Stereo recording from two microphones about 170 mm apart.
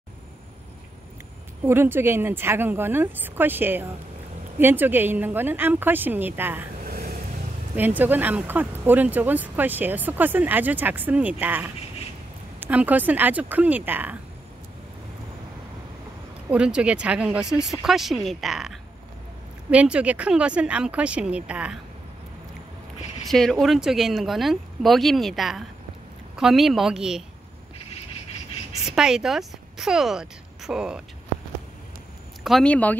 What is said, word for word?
오른쪽에 있는 작은 거는 수컷이에요. 왼쪽에 있는 거는 암컷입니다. 왼쪽은 암컷, 오른쪽은 수컷이에요. 수컷은 아주 작습니다. 암컷은 아주 큽니다. 오른쪽에 작은 것은 수컷입니다. 왼쪽에 큰 것은 암컷입니다. 제일 오른쪽에 있는 거는 먹이입니다. 거미 먹이. 스파이더스 푸드, 푸드. 거미 먹이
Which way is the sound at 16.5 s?
5° right (ahead or behind).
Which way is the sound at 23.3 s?
Centre (ahead or behind).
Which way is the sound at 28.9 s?
5° right (ahead or behind).